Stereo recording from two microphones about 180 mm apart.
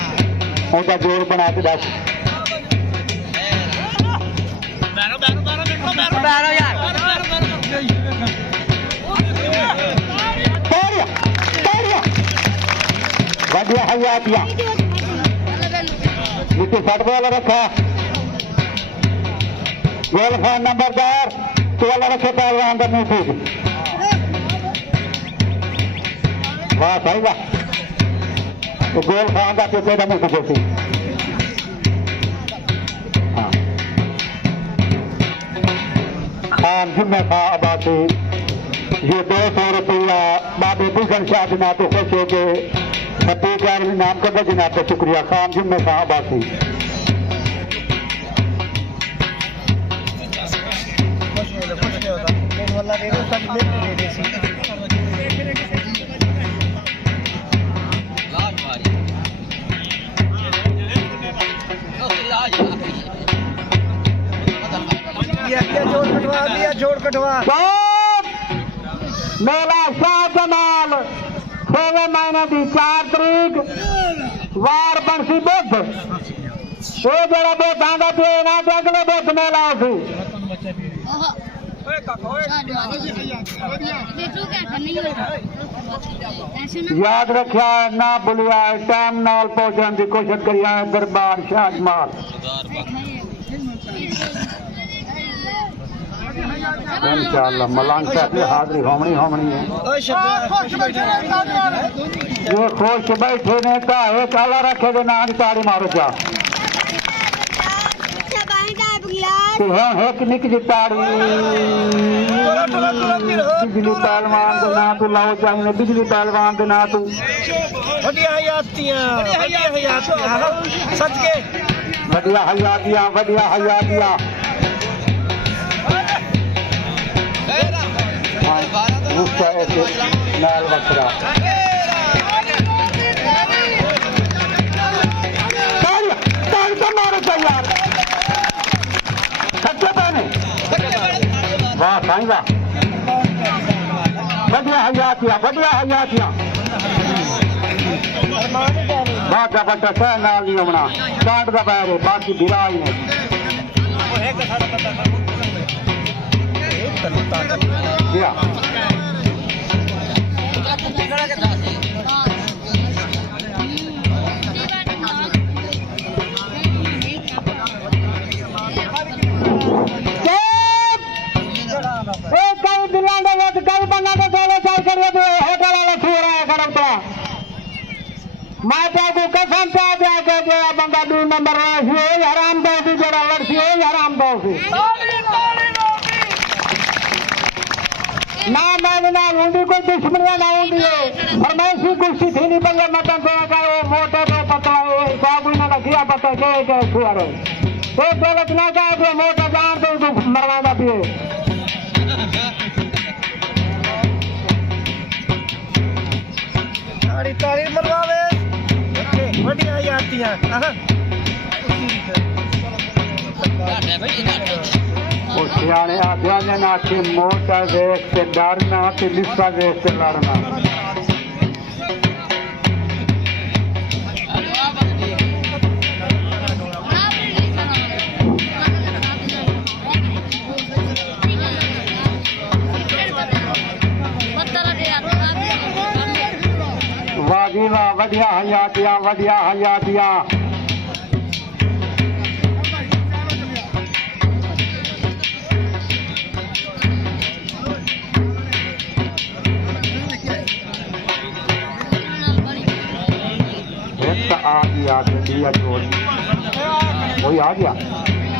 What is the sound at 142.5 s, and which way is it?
Music, 65° right (ahead or behind).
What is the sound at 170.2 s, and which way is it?
Music, 40° left (ahead or behind).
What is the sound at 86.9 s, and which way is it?
A man's voice, 35° left (ahead or behind).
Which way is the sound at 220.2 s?
70° right (ahead or behind).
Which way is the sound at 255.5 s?
70° right (ahead or behind).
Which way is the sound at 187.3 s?
75° right (ahead or behind).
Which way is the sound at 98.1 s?
35° left (ahead or behind).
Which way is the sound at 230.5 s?
75° right (ahead or behind).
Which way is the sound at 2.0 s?
70° right (ahead or behind).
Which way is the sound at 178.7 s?
40° left (ahead or behind).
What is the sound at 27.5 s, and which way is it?
Music, 70° right (ahead or behind).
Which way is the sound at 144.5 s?
35° left (ahead or behind).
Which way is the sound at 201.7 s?
65° right (ahead or behind).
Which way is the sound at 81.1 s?
70° right (ahead or behind).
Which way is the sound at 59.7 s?
70° right (ahead or behind).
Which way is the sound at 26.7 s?
40° left (ahead or behind).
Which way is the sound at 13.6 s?
40° left (ahead or behind).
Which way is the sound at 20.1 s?
40° left (ahead or behind).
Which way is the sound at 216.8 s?
75° right (ahead or behind).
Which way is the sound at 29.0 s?
40° left (ahead or behind).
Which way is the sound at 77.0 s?
35° left (ahead or behind).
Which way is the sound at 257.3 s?
40° left (ahead or behind).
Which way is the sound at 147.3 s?
65° right (ahead or behind).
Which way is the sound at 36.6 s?
40° left (ahead or behind).